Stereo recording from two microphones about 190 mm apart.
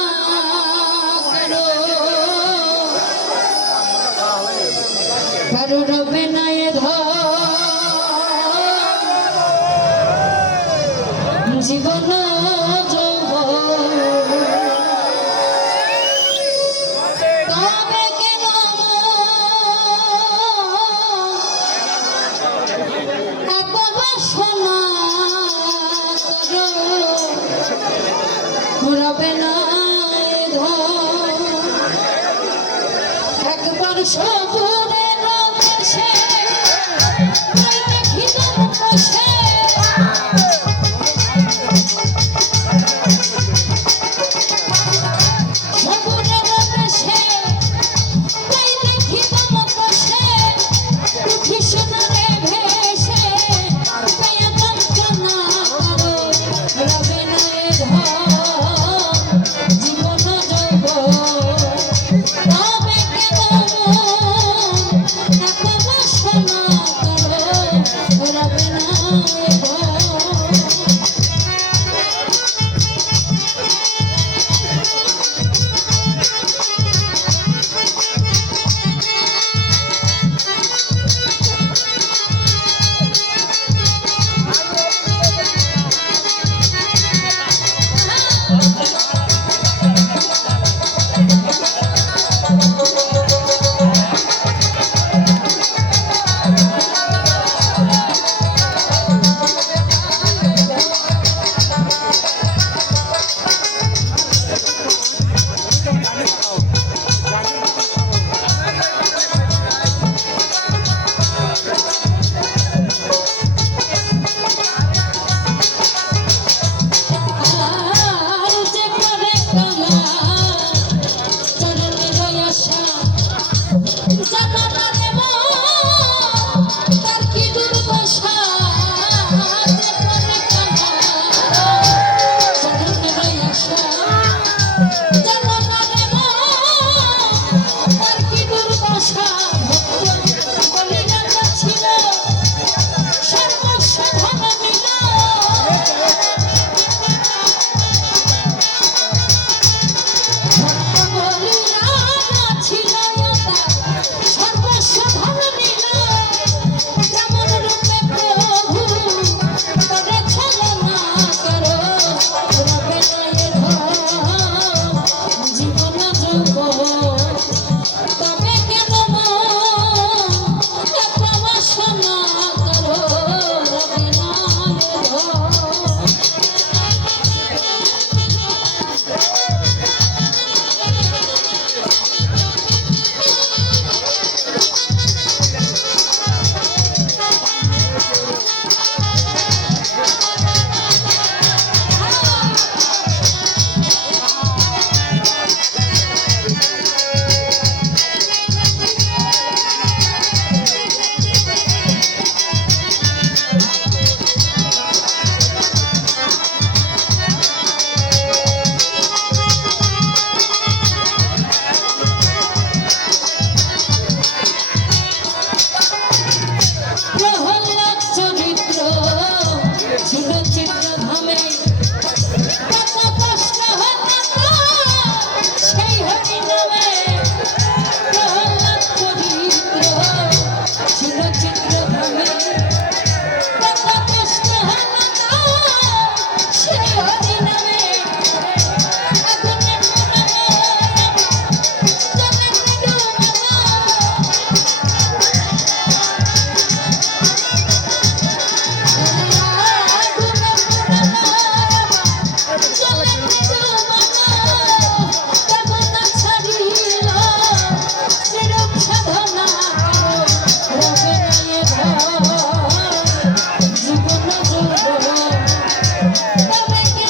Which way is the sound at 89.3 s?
65° left (ahead or behind).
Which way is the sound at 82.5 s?
60° left (ahead or behind).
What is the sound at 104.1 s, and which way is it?
Music, 40° left (ahead or behind).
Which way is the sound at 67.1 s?
35° left (ahead or behind).